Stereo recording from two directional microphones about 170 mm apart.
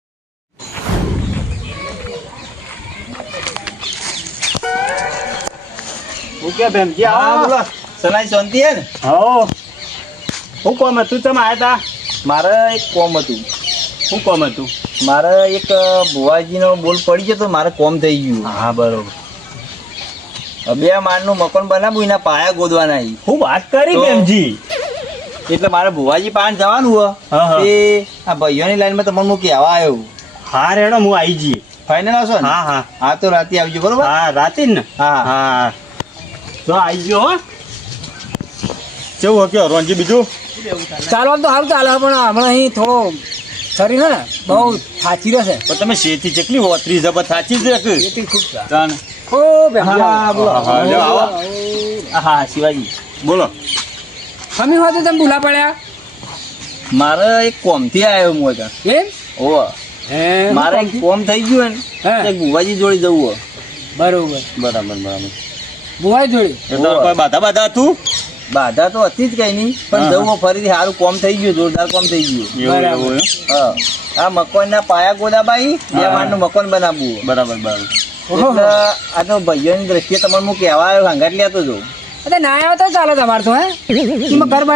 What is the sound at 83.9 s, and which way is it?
Speech, centre (ahead or behind).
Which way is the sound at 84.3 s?
20° right (ahead or behind).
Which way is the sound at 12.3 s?
25° right (ahead or behind).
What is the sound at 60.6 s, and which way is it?
Speech, 5° left (ahead or behind).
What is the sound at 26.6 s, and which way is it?
Speech, 20° right (ahead or behind).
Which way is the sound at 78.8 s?
5° left (ahead or behind).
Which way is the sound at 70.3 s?
10° left (ahead or behind).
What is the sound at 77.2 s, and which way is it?
Speech, 10° right (ahead or behind).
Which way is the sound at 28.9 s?
15° right (ahead or behind).